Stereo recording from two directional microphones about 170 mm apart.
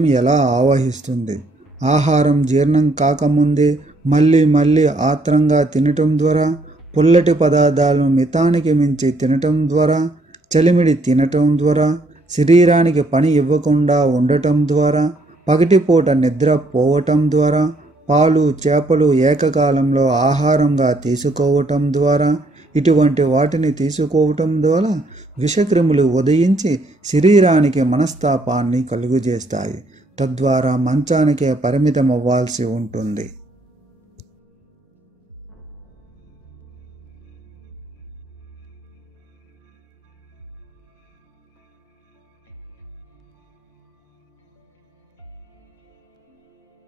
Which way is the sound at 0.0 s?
45° right (ahead or behind).